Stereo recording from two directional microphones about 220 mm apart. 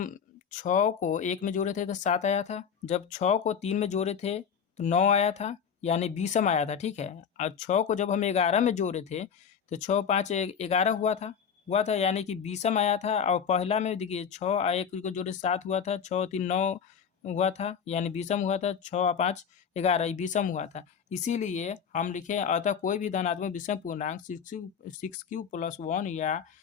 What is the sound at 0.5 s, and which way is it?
Speech, 35° left (ahead or behind).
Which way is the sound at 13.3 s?
30° left (ahead or behind).